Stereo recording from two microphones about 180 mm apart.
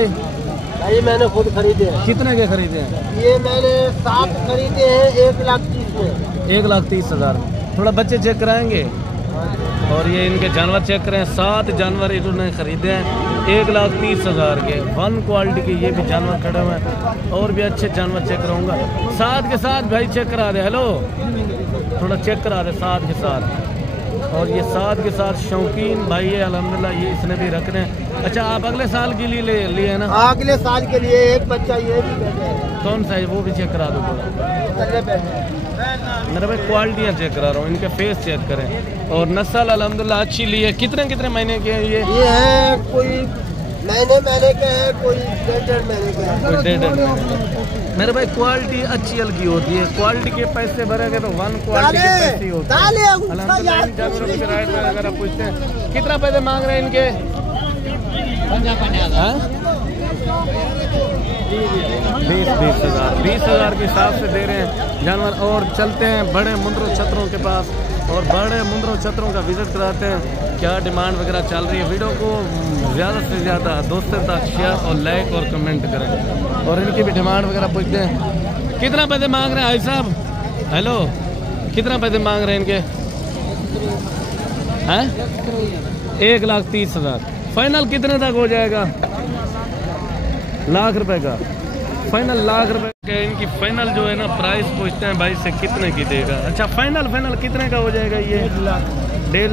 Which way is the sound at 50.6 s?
15° left (ahead or behind).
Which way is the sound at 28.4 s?
5° left (ahead or behind).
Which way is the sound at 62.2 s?
20° right (ahead or behind).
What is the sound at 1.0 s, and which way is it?
Speech, 5° left (ahead or behind).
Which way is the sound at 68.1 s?
15° right (ahead or behind).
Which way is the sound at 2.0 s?
20° right (ahead or behind).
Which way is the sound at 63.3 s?
10° right (ahead or behind).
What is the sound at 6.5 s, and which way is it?
Speech, 20° right (ahead or behind).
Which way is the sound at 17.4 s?
5° left (ahead or behind).